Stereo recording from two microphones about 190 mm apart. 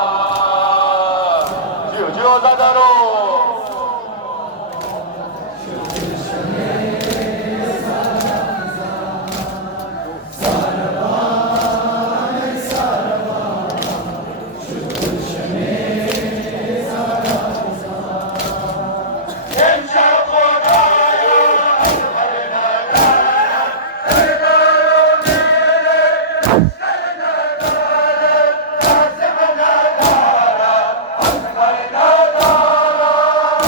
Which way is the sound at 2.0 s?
25° left (ahead or behind).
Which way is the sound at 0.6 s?
25° left (ahead or behind).